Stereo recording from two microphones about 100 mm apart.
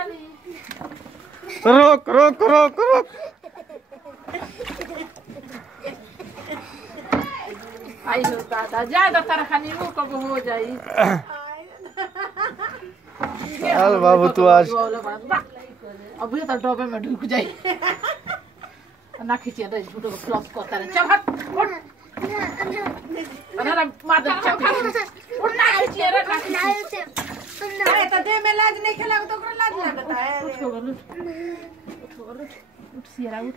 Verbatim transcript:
रुक रुक रुक रुक आई हो दादा ज्यादा तारा खानी मुंह कब हो जाई चल बाबू तू आज अब ये तो डब्बे में ढुक जाई ना खींचे दे झूठो फ्लॉप करता रहे चल हट उठ अरे मादर चक्कर उठ ना खींचे रे ना खींचे अरे तो दे में लाज नहीं खेला तो ओकरा लाज लगता है उठ उठ उठ सियारा उठ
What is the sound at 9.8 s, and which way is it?
Speech, 20° right (ahead or behind).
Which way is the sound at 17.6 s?
65° right (ahead or behind).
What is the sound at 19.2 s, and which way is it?
A child's voice, 15° right (ahead or behind).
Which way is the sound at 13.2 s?
15° right (ahead or behind).